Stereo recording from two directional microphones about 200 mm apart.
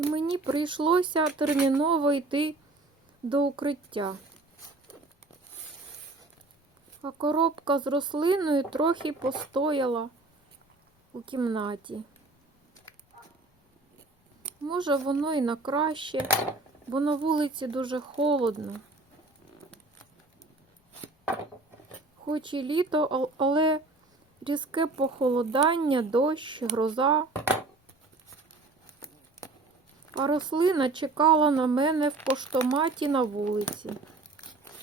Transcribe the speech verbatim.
Мені прийшлося терміново йти до укриття. А коробка з рослиною трохи постояла у кімнаті. Може, воно і на краще, бо на вулиці дуже холодно. Хоч і літо, але різке похолодання, дощ, гроза. А рослина чекала на мене в поштоматі на вулиці.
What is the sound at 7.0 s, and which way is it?
Speech, 25° right (ahead or behind).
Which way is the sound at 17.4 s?
25° right (ahead or behind).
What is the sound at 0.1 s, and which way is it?
Speech, 25° right (ahead or behind).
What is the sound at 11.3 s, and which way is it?
Speech, 25° right (ahead or behind).